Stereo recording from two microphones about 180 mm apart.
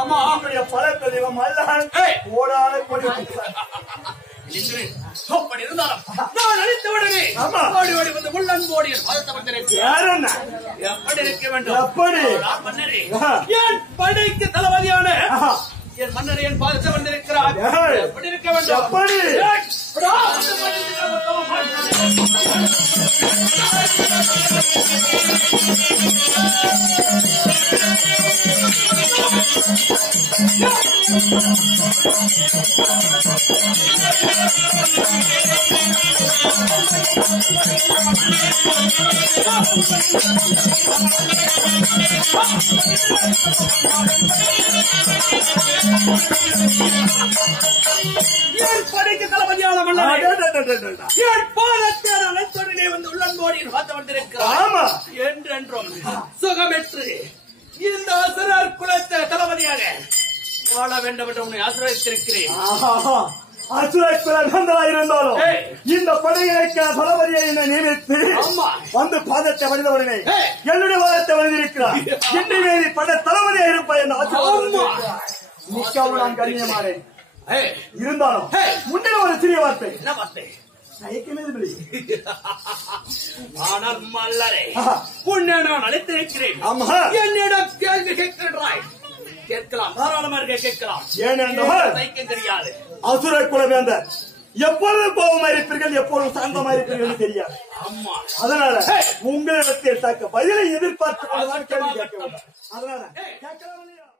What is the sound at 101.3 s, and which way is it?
A man's voice, 15° right (ahead or behind).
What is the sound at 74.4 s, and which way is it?
Speech, 20° right (ahead or behind).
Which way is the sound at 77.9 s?
10° right (ahead or behind).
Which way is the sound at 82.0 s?
20° right (ahead or behind).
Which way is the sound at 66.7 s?
15° left (ahead or behind).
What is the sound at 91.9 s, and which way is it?
A man's voice, 10° right (ahead or behind).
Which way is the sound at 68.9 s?
20° left (ahead or behind).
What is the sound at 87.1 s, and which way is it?
A man's voice, 15° right (ahead or behind).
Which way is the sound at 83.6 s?
15° right (ahead or behind).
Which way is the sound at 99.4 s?
Centre (ahead or behind).